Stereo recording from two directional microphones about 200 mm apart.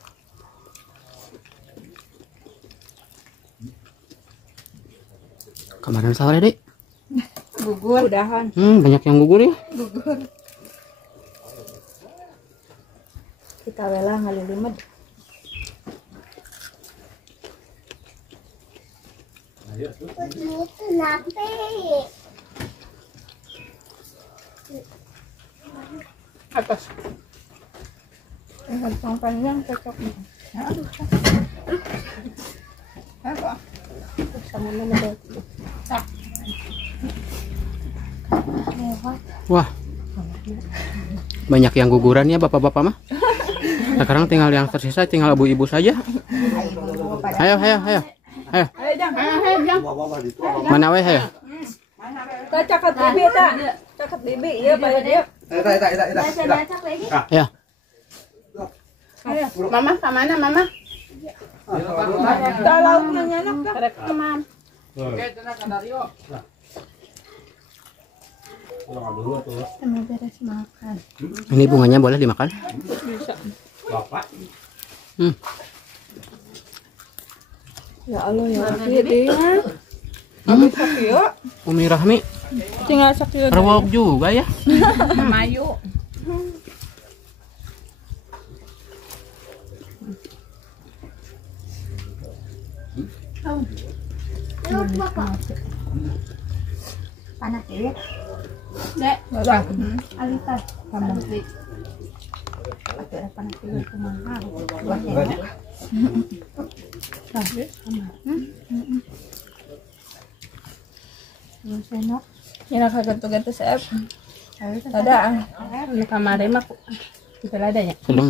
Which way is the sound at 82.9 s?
25° left (ahead or behind).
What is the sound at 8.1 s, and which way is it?
Speech, 25° left (ahead or behind).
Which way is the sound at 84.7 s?
25° left (ahead or behind).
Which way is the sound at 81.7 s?
10° left (ahead or behind).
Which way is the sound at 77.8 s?
25° left (ahead or behind).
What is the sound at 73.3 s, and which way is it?
Speech, 30° left (ahead or behind).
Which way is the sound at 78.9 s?
30° left (ahead or behind).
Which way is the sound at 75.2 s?
25° left (ahead or behind).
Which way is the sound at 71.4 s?
15° left (ahead or behind).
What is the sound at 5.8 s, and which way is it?
Speech, 20° left (ahead or behind).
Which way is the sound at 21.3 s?
25° left (ahead or behind).